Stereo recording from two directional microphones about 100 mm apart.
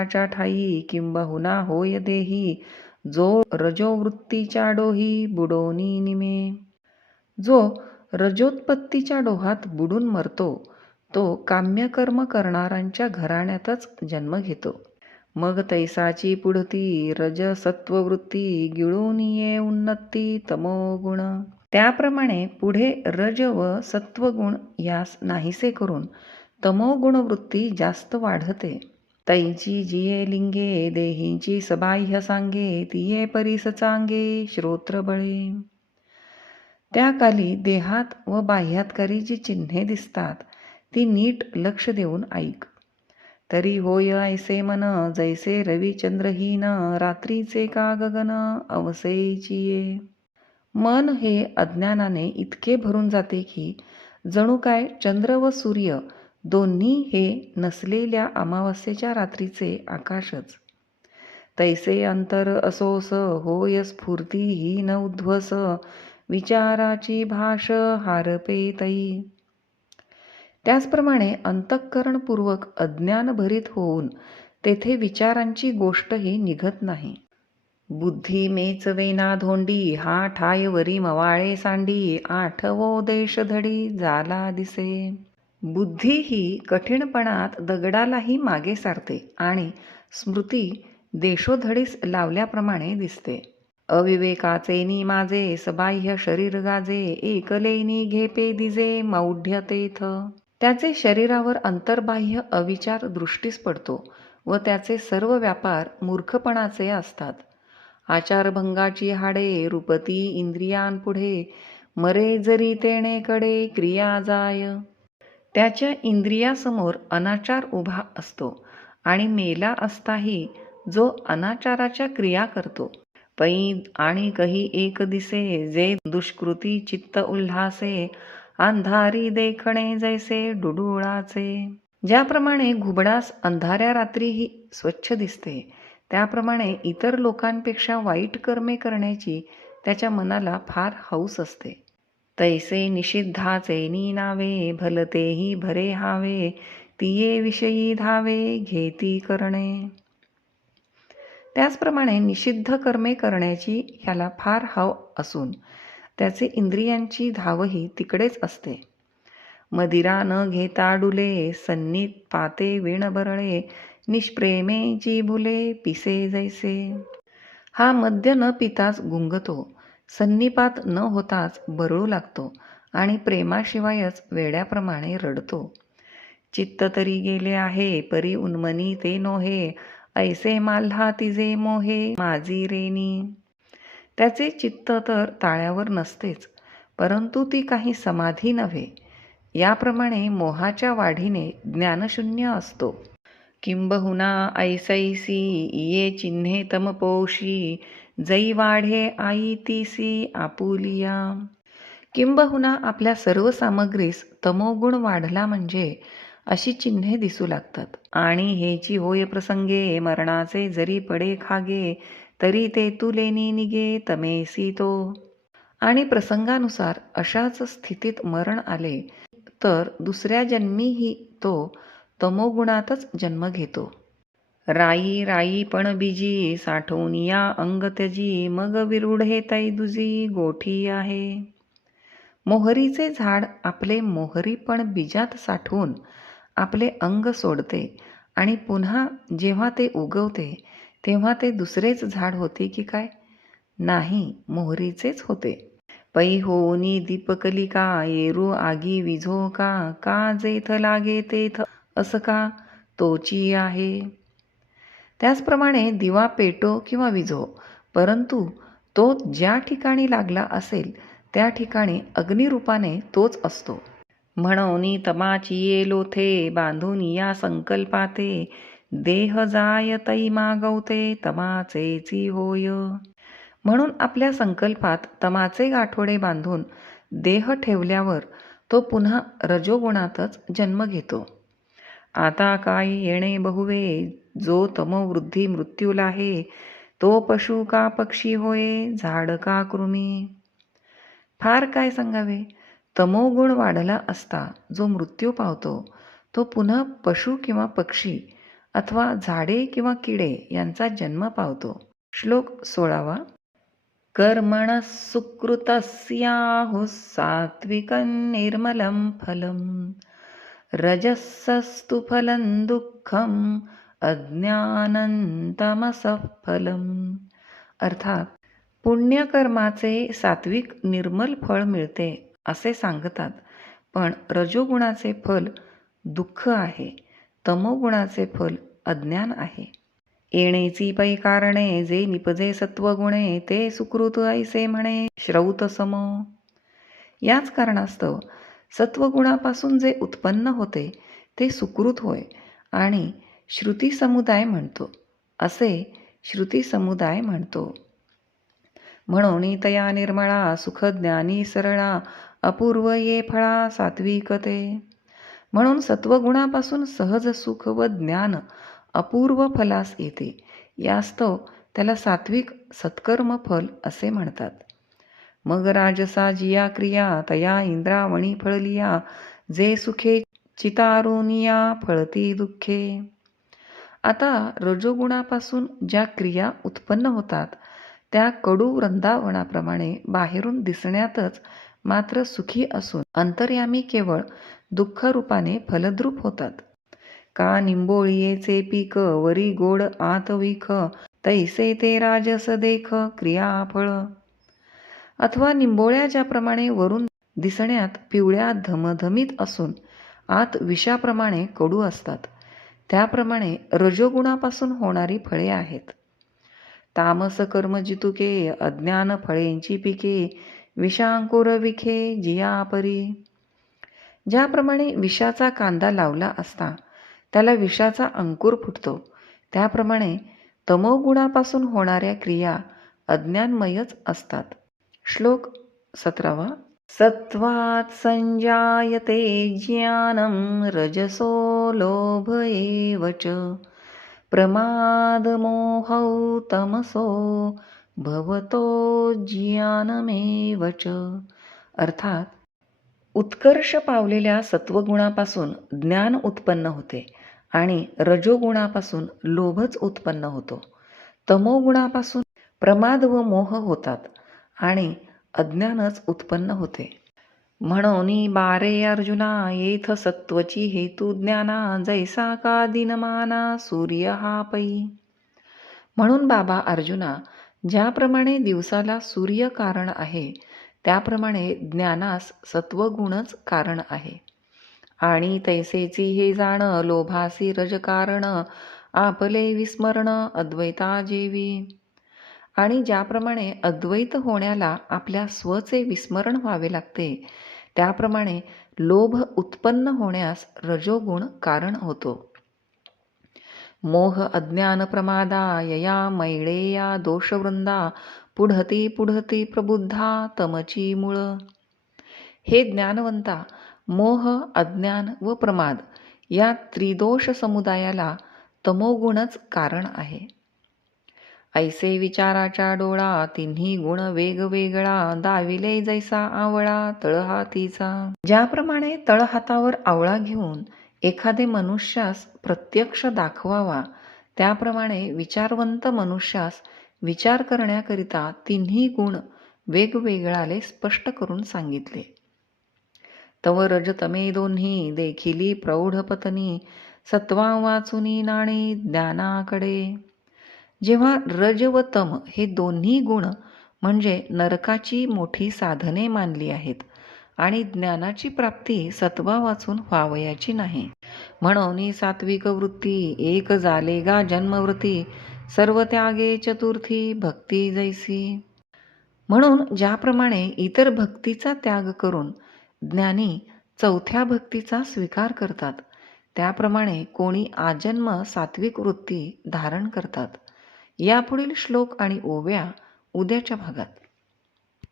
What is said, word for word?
ठाई किंबहुना होय देही, जो रजोवृत्तीच्या डोही बुडोनी निमे. जो रजोत्पत्तीच्या डोहात बुडून मरतो तो काम्यकर्म करणाऱ्यांच्या घराण्यातच जन्म घेतो. मग तैसाची पुढती रजसत्ववृत्ती गिळून ये उन्नती तमोगुण. त्याप्रमाणे पुढे रज व सत्वगुण यास नाहीसे करून तमोगुणवृत्ती जास्त वाढते. तैची जिये लिंगे देहींची सबाह्य सांगे, तिये परीस चांगे श्रोत्रबळे. त्या काली देहात व बाह्यातकारी जी चिन्हे दिसतात ती नीट लक्ष देऊन ऐक. तरी होय ऐसे मन जैसे रविचंद्रहीन, रात्रीचे का गगन अवसेचिये. मन हे अज्ञानाने इतके भरून जाते की जणू काय चंद्र व सूर्य दोन्ही हे नसलेल्या अमावास्येच्या रात्रीचे आकाशच. तैसे अंतर असोस होय स्फूर्ती ही न उद्ध्वस, विचाराची भाष हारपे तई. त्याचप्रमाणे अंतःकरणपूर्वक अज्ञानभरित होऊन तेथे विचारांची गोष्टही निघत नाही. बुद्धी मेचवेना धोंडी, हा ठायवरी मवाळे सांडी, आठवो देश धडी जाला दिसे. बुद्धी ही कठीणपणात दगडालाही मागे सारते आणि स्मृती देशोधडीस लावल्याप्रमाणे दिसते. अविवेकाचे माझे सबाह्य शरीर गाजे, एकलेनी घेपे दिजे मौढ्य तेथ. त्याचे शरीरावर अंतर्बाह्य अविचार दृष्टीस पडतो व त्याचे सर्व व्यापार मूर्खपणाचे असतात. आचारभंगाची हाडे रूपती इंद्रियांपुढे, मरे जरी तेणेकडे क्रिया जाय. त्याच्या इंद्रियासमोर अनाचार उभा असतो आणि मेला असताही जो अनाचाराच्या क्रिया करतो. पै आणि कही एक दिसे, जे दुष्कृती चित्त उल्हासे, अंधारी देखणे जैसे डुडुळाचे. ज्याप्रमाणे घुबडास अंधाऱ्या रात्रीही स्वच्छ दिसते त्याप्रमाणे इतर लोकांपेक्षा वाईट कर्मे करण्याची त्याच्या मनाला फार हौस असते. तैसे निषिद्धाचे नी नावे, भलतेही भरे हावे, तिये विषयी धावे घेती करणे. त्याचप्रमाणे निषिद्ध कर्मे करण्याची ह्याला फार हाव असून त्याचे इंद्रियांची धावही तिकडेच असते. मदिरा न घेता डुले, सन्नीत पाते विण बरळे, निष्प्रेमे जी भुले पिसे जैसे. हा मद्य न पिताच गुंगतो, सन्निपात न होताच बरळू लागतो आणि प्रेमाशिवायच वेड्याप्रमाणे रडतो. चित्त तरी गेले आहे परी उन्मनी ते नोहे, ऐसे माल्हा तिजे मोहे माझी रेनी. त्याचे चित्त तर ताळ्यावर नसतेच, परंतु ती काही समाधी नव्हे. याप्रमाणे मोहाच्या वाढीने ज्ञानशून्य असतो. किंबहुना ऐसैसी ये चिन्हे तमपोशी, जै वाढे आई तीसी आपुलिया. किंबहुना आपल्या सर्व सामग्रीस तमोगुण वाढला म्हणजे अशी चिन्हे दिसू लागतात. आणि हेची होय प्रसंगे, मरणाचे जरी पडे खागे, तरी ते तुलेनी निगे तमेसी तो. आणि प्रसंगानुसार अशाच स्थितीत मरण आले तर दुसऱ्या जन्मीही तो तमोगुणातच जन्म घेतो. राई राई पण बिजी, साठवूनिया अंग त्यजी, मग विरूढे तै दुजी गोठी आहे. मोहरीचे झाड आपले मोहरी पण बीजात साठवून आपले अंग सोडते आणि पुन्हा जेव्हा ते उगवते तेव्हा ते दुसरेच झाड होते की काय? नाही, मोहरीचेच होते. पै होनी दीपकलिका, येरू आगी विझो का, का जेथ लागे तेथ असं का तोची आहे. त्याचप्रमाणे दिवा पेटो किंवा विझो, परंतु तो ज्या ठिकाणी लागला असेल त्या ठिकाणी अग्निरूपाने तोच असतो. म्हणोनी तमाची ये लोथे, बांधून या संकल्पाते, देह जाय तै मागवते तमाचेची होय. म्हणून आपल्या संकल्पात तमाचे गाठोडे बांधून देह ठेवल्यावर तो पुन्हा रजोगुणातच जन्म घेतो. आता काय येणे बहुवे, जो तमोवृद्धी मृत्यूला आहे, तो पशु का पक्षी होय, झाड का कृमी. फार काय सांगावे, तमोगुण वाढला असता जो मृत्यू पावतो तो पुन्हा पशु किंवा पक्षी अथवा झाडे किंवा किडे यांचा जन्म पावतो. श्लोक सोळावा. कर्मणः सुकृतस्याहुः सात्विकं निर्मलं फलं रजसस्तु फलं दुःखम अज्ञानं तमसः फलम. अर्थात पुण्यकर्माचे सात्विक निर्मल फळ मिळते असे सांगतात, पण रजोगुणाचे फल दुःख आहे, तमोगुणाचे फल अज्ञान आहे. येणेची पै कारणे जे निपजे सत्वगुणे ते सुकृत ऐसे म्हणे श्रौत सम. याच कारणास्तव सत्वगुणापासून जे उत्पन्न होते ते सुकृत होय आणि श्रुती समुदाय म्हणतो असे श्रुती समुदाय म्हणतो. म्हणून तया निर्मळा सुखज्ञानी सरळा अपूर्व ये फळा सात्विकते. म्हणून सत्वगुणापासून सहज सुख व ज्ञान अपूर्व फलास येते. यास्तव त्याला सात्विक सत्कर्म फल असे म्हणतात. मग राजसा जिया क्रिया तया इंद्रावणी फळलिया जे सुखे चितारुनिया फळती दुःखे. आता रजोगुणापासून ज्या क्रिया उत्पन्न होतात त्या कडू वृंदावनाप्रमाणे बाहेरून दिसण्यातच मात्र सुखी असून अंतर्यामी केवळ दुःखरूपाने फलद्रूप होतात. का निंबोळीचे पीक वरी गोड आत विख तैसे ते राजस देख क्रिया फळ. अथवा निंबोळ्या ज्याप्रमाणे वरून दिसण्यात पिवळ्या धमधमीत असून आत विषाप्रमाणे कडू असतात, त्याप्रमाणे रजोगुणापासून होणारी फळे आहेत. तामस कर्म जितुके अज्ञान फळेंची पिके विषांकुर विखे जिया परी. ज्याप्रमाणे विषाचा कांदा लावला असता त्याला विषाचा अंकुर फुटतो, त्याप्रमाणे तमोगुणापासून होणाऱ्या क्रिया अज्ञानमयच असतात. श्लोक सतरावा. सत्वात् संजायते ज्ञानं रजसो लोभ एव च प्रमाद मोहौ तमसो भवतो ज्ञानमेव च. अर्थात उत्कर्ष पावलेल्या सत्वगुणापासून ज्ञान उत्पन्न होते आणि रजोगुणापासून लोभच उत्पन्न होतो. तमोगुणापासून प्रमाद व मोह होतात आणि अज्ञानच उत्पन्न होते. म्हणून बारे अर्जुना येथ सत्वची हेतू ज्ञाना जैसा का दिनमाना सूर्य हा पै. म्हणून बाबा अर्जुना, ज्याप्रमाणे दिवसाला सूर्य कारण आहे त्याप्रमाणे ज्ञानास सत्वगुणच कारण आहे. आणि तैसेची हे जाण लोभासी रजकारण आपले विस्मरण अद्वैता जेवी. आणि ज्याप्रमाणे अद्वैत होण्याला आपल्या स्वचे विस्मरण व्हावे लागते त्याप्रमाणे लोभ उत्पन्न होण्यास रजोगुण कारण होतो. मोह अज्ञान प्रमादा यया मैळेया दोषवृंदा पुढती पुढती प्रबुद्धा तमची मूळ. हे ज्ञानवंता, मोह अज्ञान व प्रमाद या त्रिदोष समुदायाला तमोगुणच कारण आहे. ऐसे विचाराच्या डोळा तिन्ही गुण वेगवेगळा दाविले जैसा आवळा तळहातीचा. ज्याप्रमाणे तळहातावर आवळा घेऊन एखादे मनुष्यास प्रत्यक्ष दाखवावा त्याप्रमाणे विचारवंत मनुष्यास विचार करण्याकरिता तिन्ही गुण वेगवेगळाले स्पष्ट करून सांगितले. तव रजतमे दोन्ही देखिली प्रौढपतनी सत्वा वाचुनी नाणे ज्ञानाकडे. जेव्हा रज व तम हे दोन्ही गुण म्हणजे नरकाची मोठी साधने मानली आहेत आणि ज्ञानाची प्राप्ती सत्वा वाचून व्हावयाची नाही, म्हणून सात्विक वृत्ती एक झाले गा जन्मवृत्ती सर्व त्यागे चतुर्थी भक्ती जैसी. म्हणून ज्याप्रमाणे इतर भक्तीचा त्याग करून ज्ञानी चौथ्या भक्तीचा स्वीकार करतात त्याप्रमाणे कोणी आजन्म सात्विक वृत्ती धारण करतात. यापुढील श्लोक आणि ओव्या उद्याच्या भागात.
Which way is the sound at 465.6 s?
40° left (ahead or behind).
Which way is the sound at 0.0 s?
30° left (ahead or behind).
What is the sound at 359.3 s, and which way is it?
Speech, 40° left (ahead or behind).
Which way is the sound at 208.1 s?
25° left (ahead or behind).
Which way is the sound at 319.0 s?
15° left (ahead or behind).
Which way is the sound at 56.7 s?
35° left (ahead or behind).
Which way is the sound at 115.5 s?
20° left (ahead or behind).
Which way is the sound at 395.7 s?
40° left (ahead or behind).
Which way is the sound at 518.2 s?
35° left (ahead or behind).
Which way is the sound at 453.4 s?
30° left (ahead or behind).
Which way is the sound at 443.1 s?
20° left (ahead or behind).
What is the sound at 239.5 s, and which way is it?
Speech, 35° left (ahead or behind).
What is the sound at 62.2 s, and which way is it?
Speech, 35° left (ahead or behind).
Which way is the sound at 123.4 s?
20° left (ahead or behind).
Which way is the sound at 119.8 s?
15° left (ahead or behind).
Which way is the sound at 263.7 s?
35° left (ahead or behind).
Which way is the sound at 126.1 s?
20° left (ahead or behind).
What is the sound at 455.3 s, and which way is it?
Speech, 30° left (ahead or behind).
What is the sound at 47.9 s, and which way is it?
Speech, 35° left (ahead or behind).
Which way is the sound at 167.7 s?
30° left (ahead or behind).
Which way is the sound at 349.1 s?
40° left (ahead or behind).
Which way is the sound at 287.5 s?
30° left (ahead or behind).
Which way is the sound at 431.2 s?
35° left (ahead or behind).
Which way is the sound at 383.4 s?
35° left (ahead or behind).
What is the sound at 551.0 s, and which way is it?
A woman's voice, 45° left (ahead or behind).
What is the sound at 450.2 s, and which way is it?
Mantra, 30° left (ahead or behind).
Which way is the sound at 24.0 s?
30° left (ahead or behind).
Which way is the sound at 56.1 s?
40° left (ahead or behind).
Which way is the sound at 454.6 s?
30° left (ahead or behind).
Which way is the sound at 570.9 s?
40° left (ahead or behind).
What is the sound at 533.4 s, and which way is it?
Speech, 45° left (ahead or behind).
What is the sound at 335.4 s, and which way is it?
Speech, 30° left (ahead or behind).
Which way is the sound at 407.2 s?
45° left (ahead or behind).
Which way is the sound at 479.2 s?
45° left (ahead or behind).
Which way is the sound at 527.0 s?
40° left (ahead or behind).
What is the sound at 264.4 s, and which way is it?
Speech, 25° left (ahead or behind).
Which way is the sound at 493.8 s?
40° left (ahead or behind).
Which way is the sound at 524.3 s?
45° left (ahead or behind).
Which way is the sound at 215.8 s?
35° left (ahead or behind).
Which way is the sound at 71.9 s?
40° left (ahead or behind).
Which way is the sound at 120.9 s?
25° left (ahead or behind).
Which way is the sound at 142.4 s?
20° left (ahead or behind).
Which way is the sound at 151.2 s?
35° left (ahead or behind).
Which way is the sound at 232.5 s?
30° left (ahead or behind).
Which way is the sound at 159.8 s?
30° left (ahead or behind).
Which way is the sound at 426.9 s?
20° left (ahead or behind).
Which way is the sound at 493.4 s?
45° left (ahead or behind).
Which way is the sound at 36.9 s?
40° left (ahead or behind).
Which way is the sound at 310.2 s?
30° left (ahead or behind).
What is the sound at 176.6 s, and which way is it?
Speech, 25° left (ahead or behind).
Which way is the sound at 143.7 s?
15° left (ahead or behind).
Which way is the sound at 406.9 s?
40° left (ahead or behind).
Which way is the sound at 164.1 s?
30° left (ahead or behind).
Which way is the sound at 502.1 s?
50° left (ahead or behind).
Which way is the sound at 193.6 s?
5° left (ahead or behind).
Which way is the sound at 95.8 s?
30° left (ahead or behind).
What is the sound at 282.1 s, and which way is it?
Speech, 20° left (ahead or behind).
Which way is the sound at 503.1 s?
50° left (ahead or behind).